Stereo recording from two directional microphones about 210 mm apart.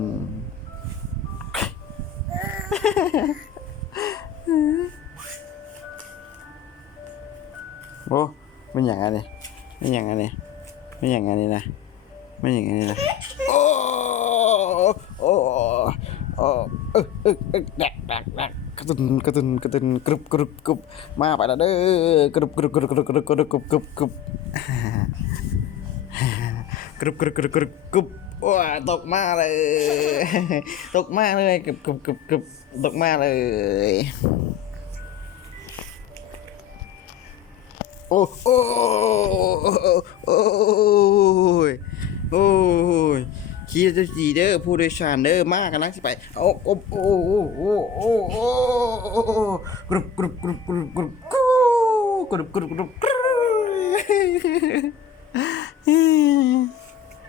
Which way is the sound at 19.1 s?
30° left (ahead or behind).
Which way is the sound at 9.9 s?
35° left (ahead or behind).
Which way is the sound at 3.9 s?
15° left (ahead or behind).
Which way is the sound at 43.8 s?
45° left (ahead or behind).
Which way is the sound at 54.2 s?
50° left (ahead or behind).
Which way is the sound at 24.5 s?
50° left (ahead or behind).